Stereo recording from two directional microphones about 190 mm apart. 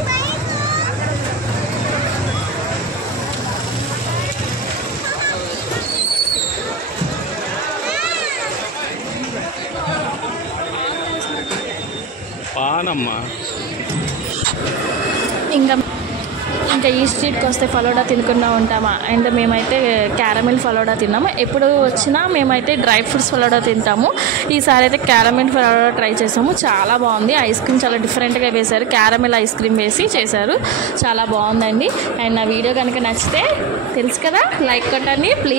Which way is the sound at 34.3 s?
45° right (ahead or behind).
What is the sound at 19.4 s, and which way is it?
Speech, 40° right (ahead or behind).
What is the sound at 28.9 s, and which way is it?
A woman's voice, 55° right (ahead or behind).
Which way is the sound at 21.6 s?
45° right (ahead or behind).